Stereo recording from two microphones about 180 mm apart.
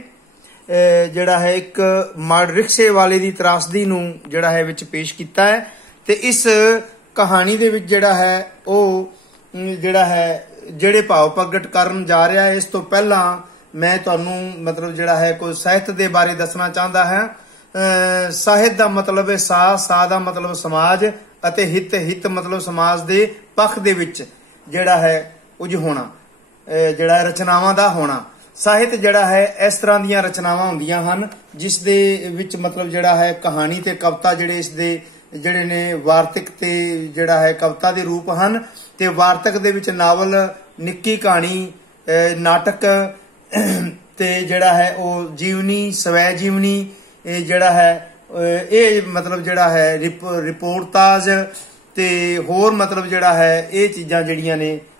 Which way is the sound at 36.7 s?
20° left (ahead or behind).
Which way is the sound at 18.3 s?
20° left (ahead or behind).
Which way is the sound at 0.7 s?
15° left (ahead or behind).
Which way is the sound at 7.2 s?
20° left (ahead or behind).